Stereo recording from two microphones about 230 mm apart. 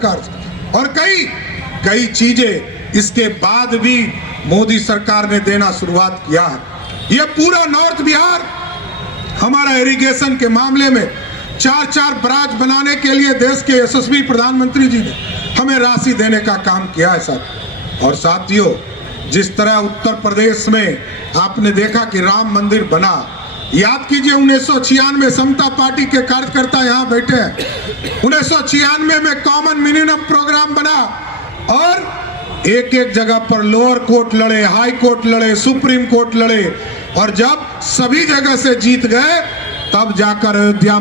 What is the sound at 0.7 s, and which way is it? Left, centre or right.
A man's voice, left.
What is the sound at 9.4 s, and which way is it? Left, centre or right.
A man's voice, left.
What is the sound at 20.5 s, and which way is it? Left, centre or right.
A man's voice, left.